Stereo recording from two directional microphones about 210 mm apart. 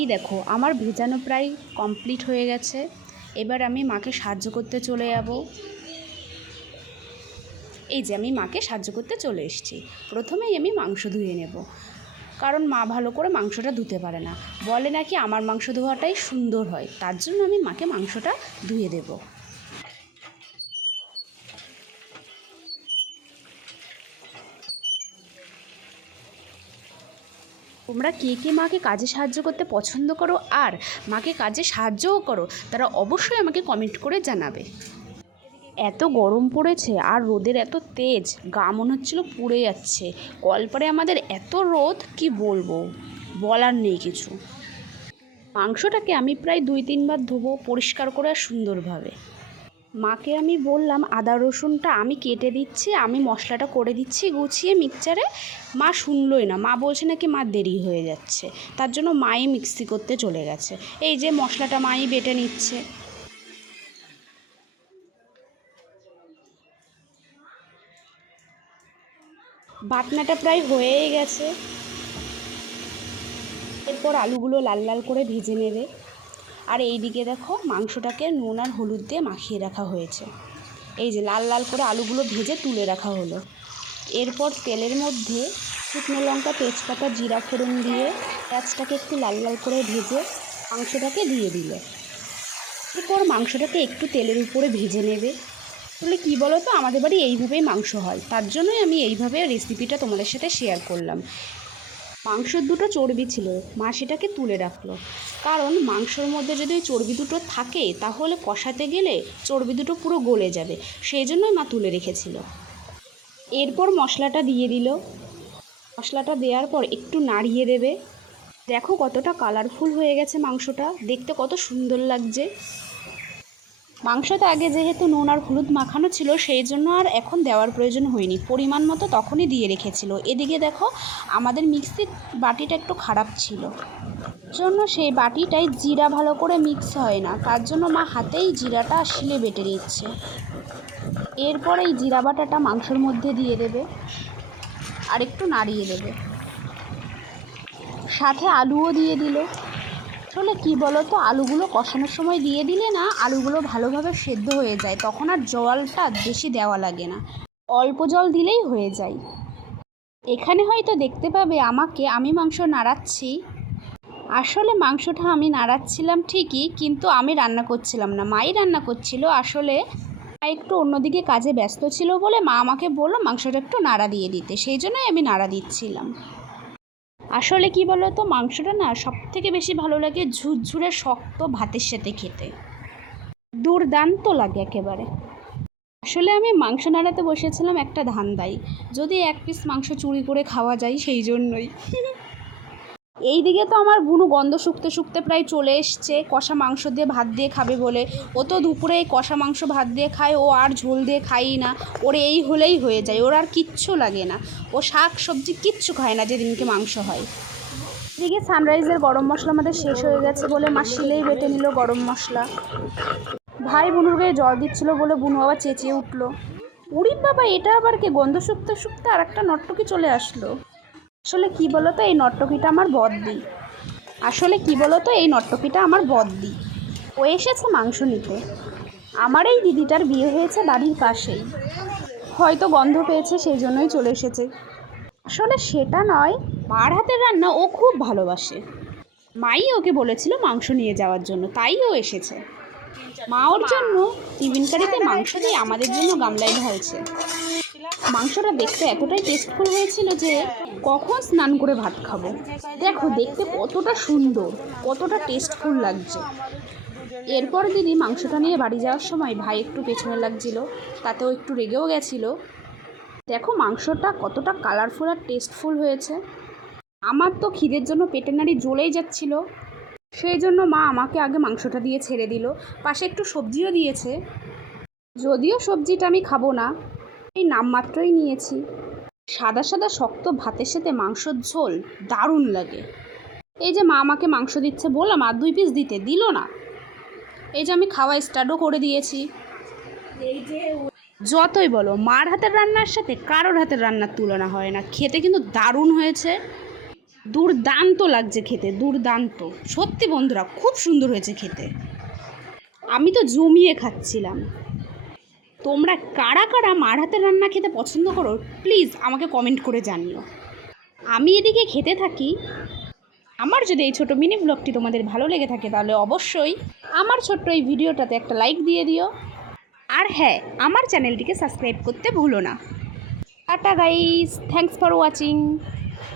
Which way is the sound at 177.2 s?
35° right (ahead or behind).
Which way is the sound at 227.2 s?
30° right (ahead or behind).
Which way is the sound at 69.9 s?
35° right (ahead or behind).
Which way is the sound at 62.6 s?
15° right (ahead or behind).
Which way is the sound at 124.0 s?
30° right (ahead or behind).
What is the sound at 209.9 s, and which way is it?
A woman's voice, 25° right (ahead or behind).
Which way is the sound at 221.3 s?
25° right (ahead or behind).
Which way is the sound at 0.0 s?
35° right (ahead or behind).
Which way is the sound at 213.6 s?
25° right (ahead or behind).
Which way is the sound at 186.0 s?
30° right (ahead or behind).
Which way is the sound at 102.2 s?
30° right (ahead or behind).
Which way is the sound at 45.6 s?
40° right (ahead or behind).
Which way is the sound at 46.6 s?
35° right (ahead or behind).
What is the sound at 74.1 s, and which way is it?
A woman's voice, 25° right (ahead or behind).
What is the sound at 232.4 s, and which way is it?
A woman's voice, 25° right (ahead or behind).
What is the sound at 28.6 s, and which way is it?
A woman's voice, 45° right (ahead or behind).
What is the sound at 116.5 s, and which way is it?
A woman's voice, 30° right (ahead or behind).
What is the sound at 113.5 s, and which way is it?
Speech, 35° right (ahead or behind).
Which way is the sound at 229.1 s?
25° right (ahead or behind).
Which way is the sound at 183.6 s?
40° right (ahead or behind).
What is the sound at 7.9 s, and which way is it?
A woman's voice, 30° right (ahead or behind).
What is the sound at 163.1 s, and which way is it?
A woman's voice, 20° right (ahead or behind).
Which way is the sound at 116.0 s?
30° right (ahead or behind).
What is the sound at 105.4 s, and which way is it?
Speech, 25° right (ahead or behind).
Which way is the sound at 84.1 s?
30° right (ahead or behind).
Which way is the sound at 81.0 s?
30° right (ahead or behind).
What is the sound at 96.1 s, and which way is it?
Speech, 30° right (ahead or behind).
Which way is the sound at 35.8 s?
45° right (ahead or behind).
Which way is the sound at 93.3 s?
35° right (ahead or behind).